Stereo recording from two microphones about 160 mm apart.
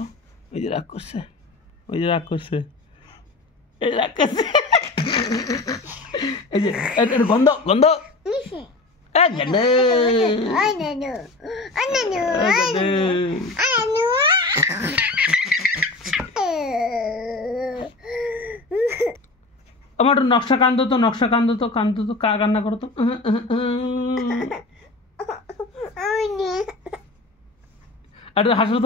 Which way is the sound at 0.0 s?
40° left (ahead or behind).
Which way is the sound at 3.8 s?
30° left (ahead or behind).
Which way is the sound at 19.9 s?
35° left (ahead or behind).